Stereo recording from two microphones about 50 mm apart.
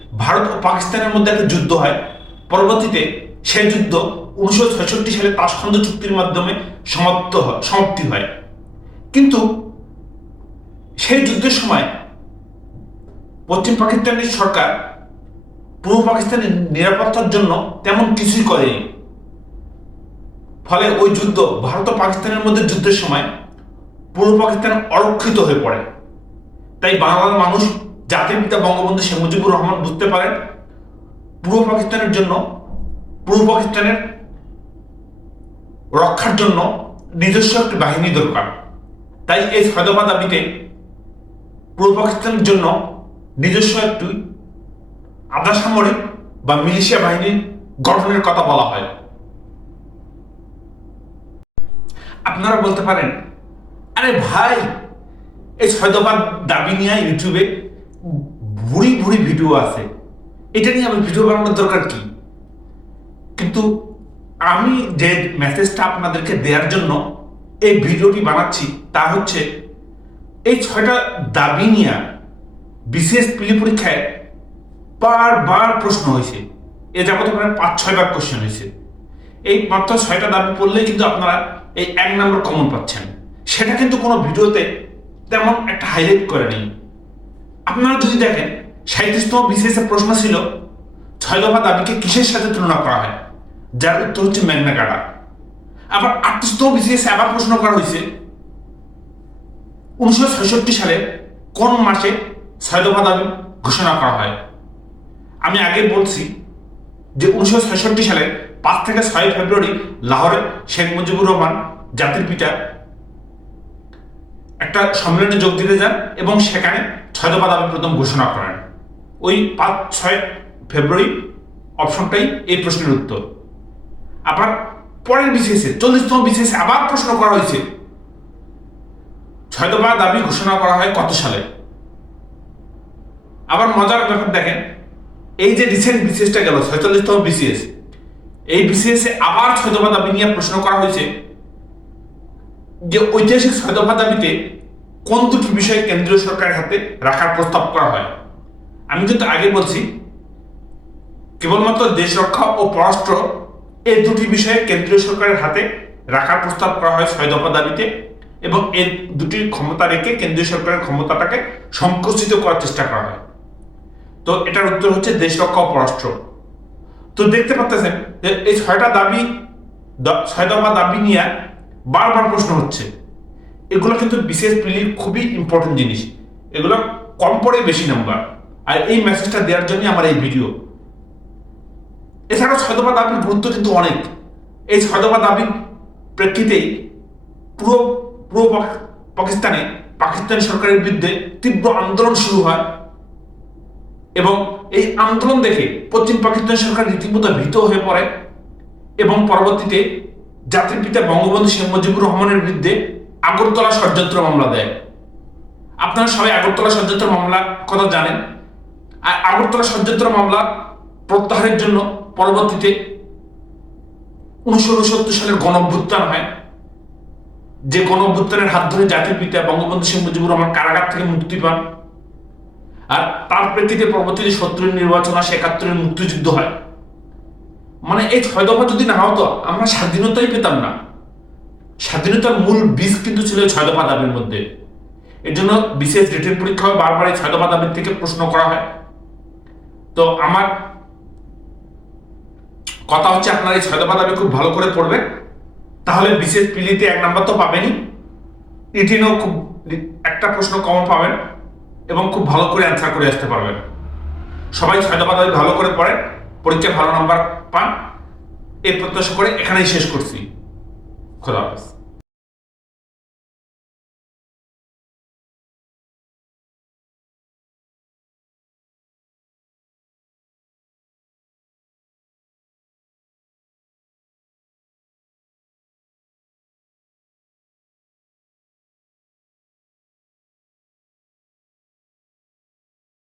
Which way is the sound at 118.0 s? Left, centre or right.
Centre.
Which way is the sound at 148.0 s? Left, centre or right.
Centre.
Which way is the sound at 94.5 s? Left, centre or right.
Centre.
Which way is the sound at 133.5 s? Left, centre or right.
Centre.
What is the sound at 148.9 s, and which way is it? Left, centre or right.
A man's voice, centre.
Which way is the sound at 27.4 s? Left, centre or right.
Centre.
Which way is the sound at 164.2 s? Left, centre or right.
Centre.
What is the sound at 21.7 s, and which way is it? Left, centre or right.
Speech, centre.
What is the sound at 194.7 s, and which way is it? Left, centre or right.
A man's voice, centre.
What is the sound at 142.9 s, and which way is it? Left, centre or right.
A man's voice, centre.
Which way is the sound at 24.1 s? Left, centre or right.
Centre.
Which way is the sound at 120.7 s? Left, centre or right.
Centre.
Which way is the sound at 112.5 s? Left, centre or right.
Centre.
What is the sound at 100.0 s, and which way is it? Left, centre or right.
A man's voice, centre.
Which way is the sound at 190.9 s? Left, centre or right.
Centre.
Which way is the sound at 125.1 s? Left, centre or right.
Centre.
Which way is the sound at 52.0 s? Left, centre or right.
Centre.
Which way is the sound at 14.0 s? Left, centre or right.
Centre.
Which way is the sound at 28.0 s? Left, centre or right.
Centre.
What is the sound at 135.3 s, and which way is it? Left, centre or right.
A man's voice, centre.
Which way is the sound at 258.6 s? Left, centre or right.
Centre.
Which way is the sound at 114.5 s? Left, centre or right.
Centre.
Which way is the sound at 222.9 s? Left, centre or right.
Centre.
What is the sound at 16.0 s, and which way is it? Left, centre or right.
Speech, centre.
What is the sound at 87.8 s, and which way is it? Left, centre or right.
A man's voice, centre.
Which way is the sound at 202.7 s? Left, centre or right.
Centre.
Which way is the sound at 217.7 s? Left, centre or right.
Centre.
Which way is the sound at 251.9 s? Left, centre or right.
Centre.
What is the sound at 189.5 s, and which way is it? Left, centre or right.
A man's voice, centre.